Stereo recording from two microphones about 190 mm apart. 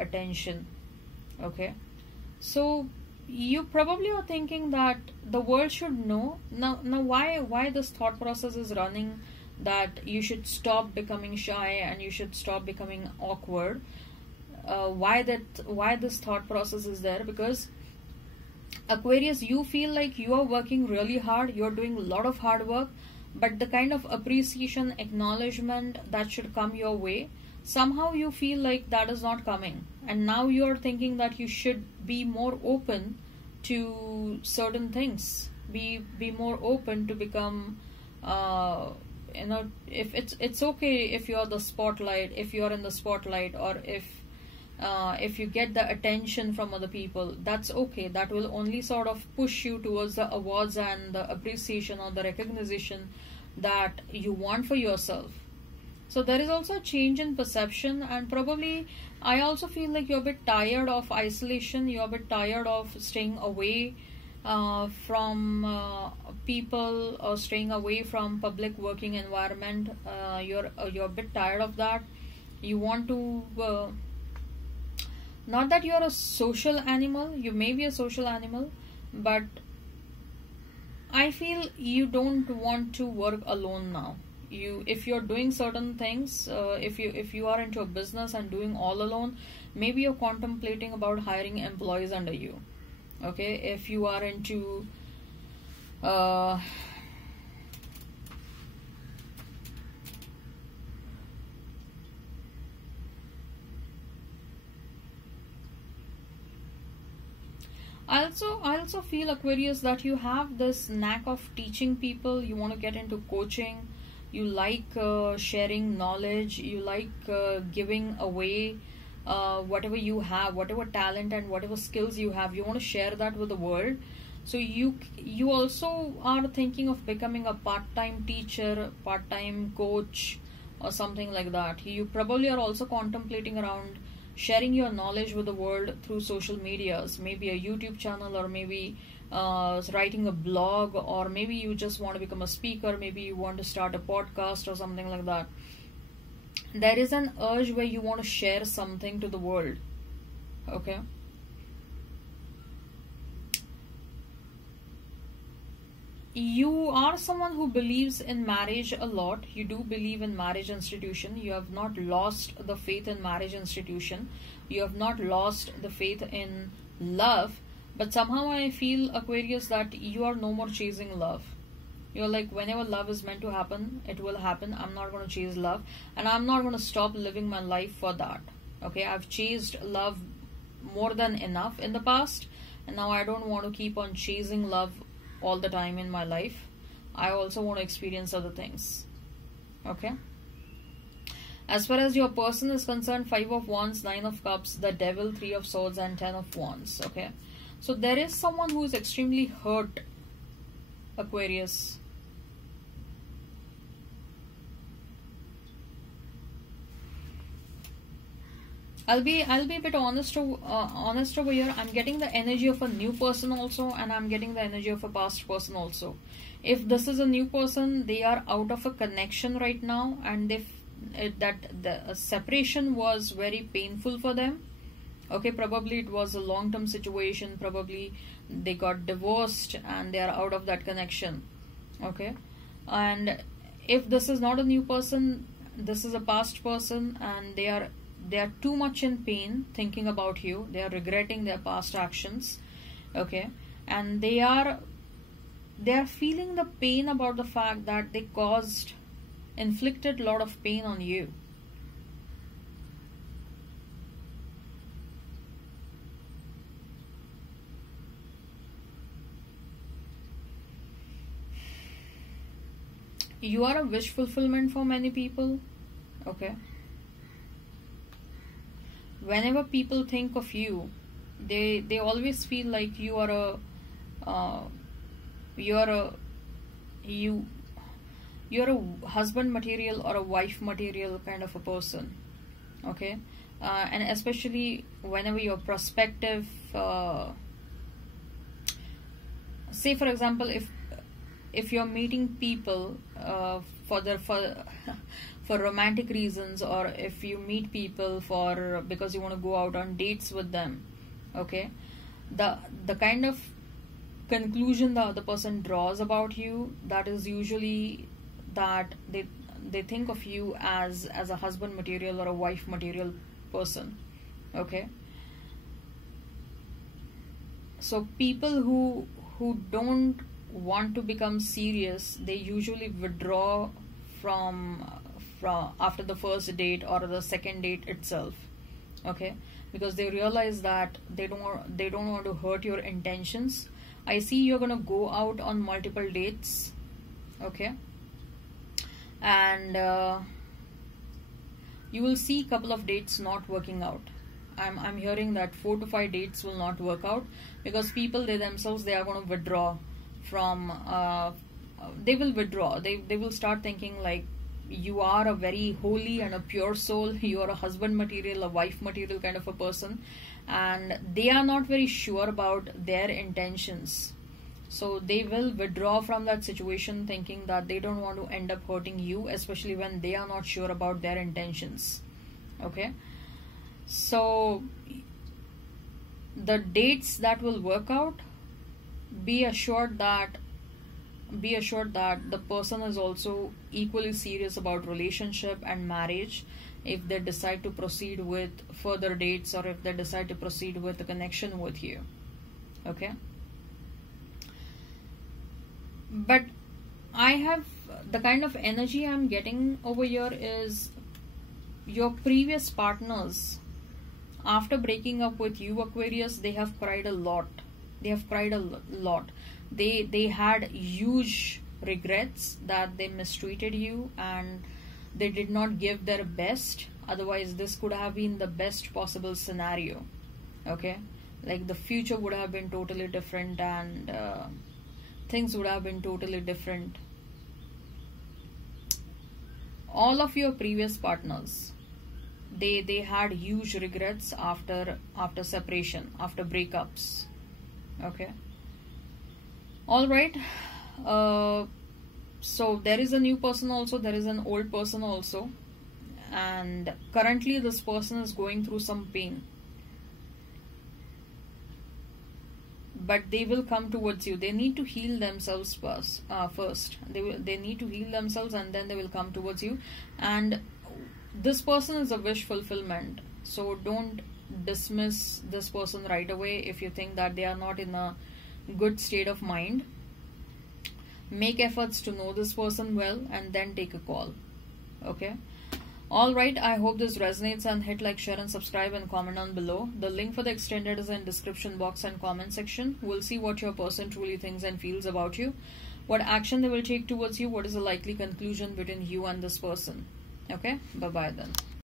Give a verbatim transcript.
attention. Okay, so you probably are thinking that the world should know. Now, now why why this thought process is running that you should stop becoming shy and you should stop becoming awkward. Uh, why that why this thought process is there? Because Aquarius, you feel like you are working really hard, you're doing a lot of hard work, but the kind of appreciation, acknowledgement that should come your way, somehow you feel like that is not coming. And now you're thinking that you should be more open to certain things, be be more open to become uh, you know, if it's it's okay if you're the spotlight, if you're in the spotlight, or if uh, if you get the attention from other people, that's okay. That will only sort of push you towards the awards and the appreciation or the recognition that you want for yourself. So there is also a change in perception, and probably I also feel like you're a bit tired of isolation, you're a bit tired of staying away uh, from uh, people or staying away from public working environment. Uh, you're, uh, you're a bit tired of that. You want to, uh, not that you're a social animal, you may be a social animal, but I feel you don't want to work alone now. You, if you're doing certain things, uh, if you if you are into a business and doing all alone, maybe you're contemplating about hiring employees under you. Okay, if you are into uh, I also I also feel, Aquarius, that you have this knack of teaching people. You want to get into coaching. You like uh, sharing knowledge, you like uh, giving away uh, whatever you have, whatever talent and whatever skills you have. You want to share that with the world. So you you also are thinking of becoming a part-time teacher, part-time coach or something like that. You probably are also contemplating around sharing your knowledge with the world through social medias, maybe a YouTube channel, or maybe Uh, writing a blog, or maybe you just want to become a speaker, maybe you want to start a podcast or something like that. There is an urge where you want to share something to the world. Okay. You are someone who believes in marriage a lot. You do believe in marriage institution. You have not lost the faith in marriage institution. You have not lost the faith in love. But somehow I feel, Aquarius, that you are no more chasing love. You're like, whenever love is meant to happen, it will happen. I'm not going to chase love, and I'm not going to stop living my life for that. Okay, I've chased love more than enough in the past, and now I don't want to keep on chasing love all the time in my life. I also want to experience other things. Okay. As far as your person is concerned, Five of Wands, Nine of Cups, the Devil, Three of Swords, and Ten of Wands. Okay. So there is someone who is extremely hurt, Aquarius. I'll be I'll be a bit honest uh, honest over here. I'm getting the energy of a new person also, and I'm getting the energy of a past person also. If this is a new person, they are out of a connection right now, and if uh, that the uh, separation was very painful for them. Okay, probably it was a long-term situation, probably they got divorced and they are out of that connection. Okay, and if this is not a new person, this is a past person, and they are they are too much in pain thinking about you. They are regretting their past actions. Okay, and they are they are feeling the pain about the fact that they caused inflicted a lot of pain on you. You are a wish fulfillment for many people. Okay. Whenever people think of you, they they always feel like you are a uh, you are a you you're a husband material or a wife material kind of a person. Okay. Uh, and especially whenever your prospective uh, say for example, if if you're meeting people uh, for the for for romantic reasons, or if you meet people for because you want to go out on dates with them, okay, the the kind of conclusion the other person draws about you, that is usually that they they think of you as as a husband material or a wife material person. Okay, so people who who don't want to become serious, they usually withdraw from from after the first date or the second date itself. Okay, because they realize that they don't they don't want to hurt your intentions. I see you're gonna go out on multiple dates. Okay, and uh, you will see a couple of dates not working out. I'm I'm hearing that four to five dates will not work out because people, they themselves, they are going to withdraw from uh, they will withdraw they they will start thinking like you are a very holy and a pure soul, you are a husband material, a wife material kind of a person, and they are not very sure about their intentions, so they will withdraw from that situation thinking that they don't want to end up hurting you, especially when they are not sure about their intentions. Okay, so the dates that will work out, be assured that be assured that the person is also equally serious about relationship and marriage if they decide to proceed with further dates, or if they decide to proceed with a connection with you. Okay, but I have the kind of energy I'm getting over here is your previous partners, after breaking up with you, Aquarius, they have cried a lot. They have cried a lot. They they had huge regrets that they mistreated you and they did not give their best. Otherwise, this could have been the best possible scenario. Okay, like the future would have been totally different, and uh, things would have been totally different. All of your previous partners, they they had huge regrets after after separation, after breakups. Okay, all right. Uh, so there is a new person also, there is an old person also, and currently this person is going through some pain, but they will come towards you. They need to heal themselves first. Uh, first, they will they need to heal themselves, and then they will come towards you. And this person is a wish fulfillment, so don't dismiss this person right away if you think that they are not in a good state of mind. Make efforts to know this person well and then take a call. Okay, all right. I hope this resonates, and hit like, share and subscribe and comment on below. The link for the extended is in description box and comment section. We'll see what your person truly thinks and feels about you, what action they will take towards you, what is the likely conclusion between you and this person. Okay, bye bye then.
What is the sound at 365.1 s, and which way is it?
Speech, 40° left (ahead or behind).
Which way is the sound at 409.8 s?
40° left (ahead or behind).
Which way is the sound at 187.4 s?
35° left (ahead or behind).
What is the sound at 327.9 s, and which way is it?
Speech, 40° left (ahead or behind).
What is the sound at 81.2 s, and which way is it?
A woman's voice, 35° left (ahead or behind).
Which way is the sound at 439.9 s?
35° left (ahead or behind).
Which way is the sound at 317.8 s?
35° left (ahead or behind).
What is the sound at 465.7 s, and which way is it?
Speech, 40° left (ahead or behind).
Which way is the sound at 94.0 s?
40° left (ahead or behind).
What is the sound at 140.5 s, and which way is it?
Speech, 40° left (ahead or behind).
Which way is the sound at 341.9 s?
40° left (ahead or behind).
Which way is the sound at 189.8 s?
40° left (ahead or behind).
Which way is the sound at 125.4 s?
35° left (ahead or behind).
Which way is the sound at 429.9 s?
40° left (ahead or behind).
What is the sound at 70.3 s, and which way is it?
A woman's voice, 40° left (ahead or behind).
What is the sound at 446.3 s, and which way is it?
Speech, 45° left (ahead or behind).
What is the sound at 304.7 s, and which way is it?
A woman's voice, 35° left (ahead or behind).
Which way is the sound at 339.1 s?
40° left (ahead or behind).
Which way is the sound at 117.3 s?
40° left (ahead or behind).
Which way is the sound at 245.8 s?
40° left (ahead or behind).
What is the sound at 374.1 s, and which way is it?
Speech, 40° left (ahead or behind).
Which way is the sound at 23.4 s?
40° left (ahead or behind).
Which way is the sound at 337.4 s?
40° left (ahead or behind).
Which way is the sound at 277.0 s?
45° left (ahead or behind).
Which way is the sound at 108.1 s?
35° left (ahead or behind).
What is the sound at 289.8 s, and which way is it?
Speech, 40° left (ahead or behind).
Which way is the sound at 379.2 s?
40° left (ahead or behind).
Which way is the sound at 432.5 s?
40° left (ahead or behind).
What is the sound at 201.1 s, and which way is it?
Speech, 35° left (ahead or behind).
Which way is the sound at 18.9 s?
35° left (ahead or behind).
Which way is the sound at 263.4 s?
40° left (ahead or behind).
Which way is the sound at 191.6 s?
35° left (ahead or behind).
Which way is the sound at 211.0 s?
40° left (ahead or behind).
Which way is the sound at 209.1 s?
40° left (ahead or behind).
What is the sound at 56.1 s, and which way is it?
Speech, 35° left (ahead or behind).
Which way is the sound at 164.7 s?
40° left (ahead or behind).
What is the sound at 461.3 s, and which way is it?
Speech, 35° left (ahead or behind).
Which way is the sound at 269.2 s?
40° left (ahead or behind).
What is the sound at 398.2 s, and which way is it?
A woman's voice, 35° left (ahead or behind).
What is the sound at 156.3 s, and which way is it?
Speech, 35° left (ahead or behind).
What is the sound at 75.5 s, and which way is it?
A woman's voice, 35° left (ahead or behind).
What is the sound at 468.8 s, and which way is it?
Speech, 40° left (ahead or behind).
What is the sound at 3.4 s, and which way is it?
A woman's voice, 40° left (ahead or behind).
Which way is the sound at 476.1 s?
40° left (ahead or behind).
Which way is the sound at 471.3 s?
40° left (ahead or behind).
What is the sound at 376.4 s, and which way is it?
Speech, 40° left (ahead or behind).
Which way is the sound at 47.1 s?
35° left (ahead or behind).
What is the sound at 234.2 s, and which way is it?
A woman's voice, 40° left (ahead or behind).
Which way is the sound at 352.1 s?
40° left (ahead or behind).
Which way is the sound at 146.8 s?
40° left (ahead or behind).